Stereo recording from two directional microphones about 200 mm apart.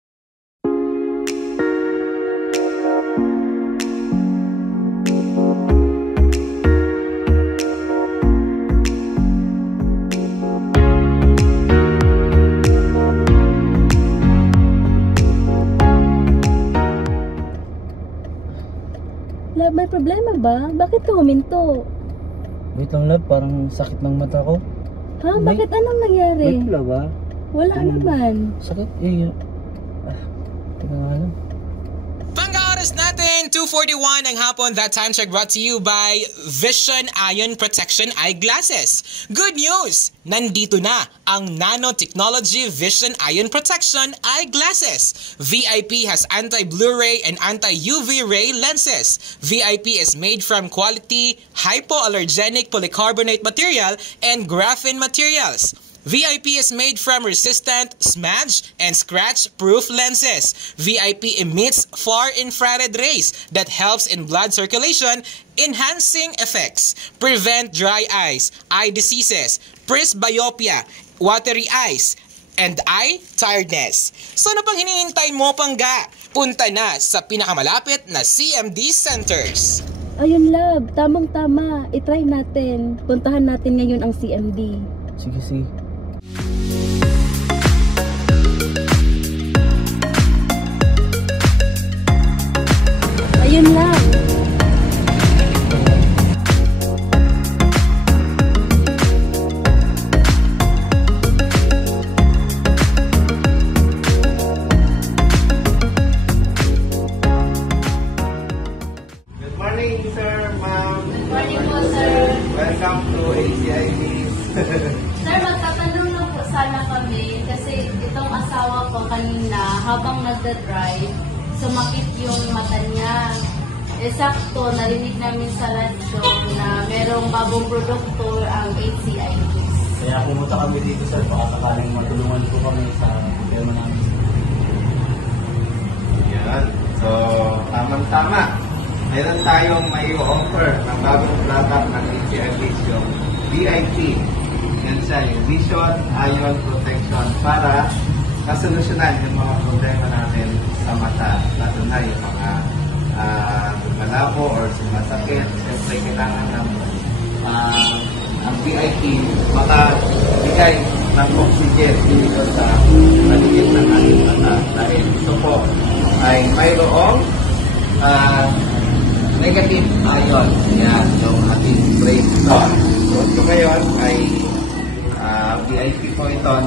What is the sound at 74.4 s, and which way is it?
Speech, 20° right (ahead or behind).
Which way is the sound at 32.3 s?
20° right (ahead or behind).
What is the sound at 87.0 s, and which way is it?
Music, centre (ahead or behind).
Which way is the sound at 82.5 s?
45° left (ahead or behind).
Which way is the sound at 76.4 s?
20° right (ahead or behind).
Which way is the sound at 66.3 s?
25° right (ahead or behind).